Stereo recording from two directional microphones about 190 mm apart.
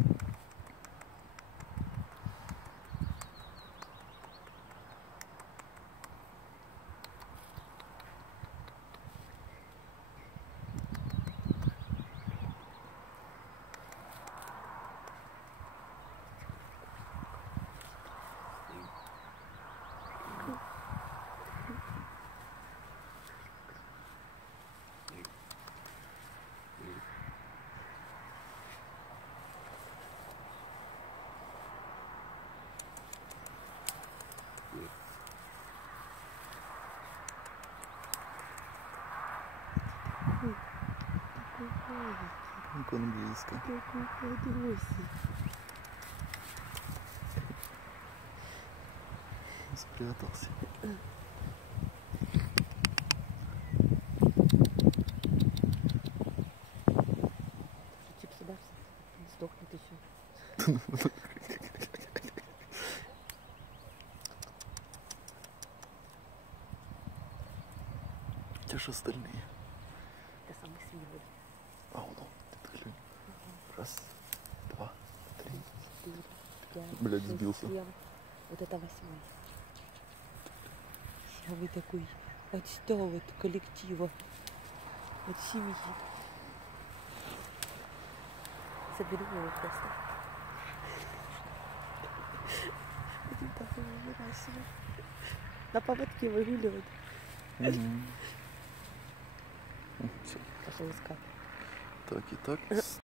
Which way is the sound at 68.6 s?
10° right (ahead or behind).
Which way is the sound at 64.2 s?
20° right (ahead or behind).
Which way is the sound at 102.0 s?
Centre (ahead or behind).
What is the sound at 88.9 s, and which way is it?
Speech, 15° right (ahead or behind).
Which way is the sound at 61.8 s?
15° right (ahead or behind).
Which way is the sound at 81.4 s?
35° right (ahead or behind).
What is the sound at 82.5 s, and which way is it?
Speech, 30° right (ahead or behind).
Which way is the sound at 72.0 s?
15° right (ahead or behind).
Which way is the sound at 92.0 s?
15° right (ahead or behind).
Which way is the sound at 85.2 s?
25° right (ahead or behind).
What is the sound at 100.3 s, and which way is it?
Music, 20° right (ahead or behind).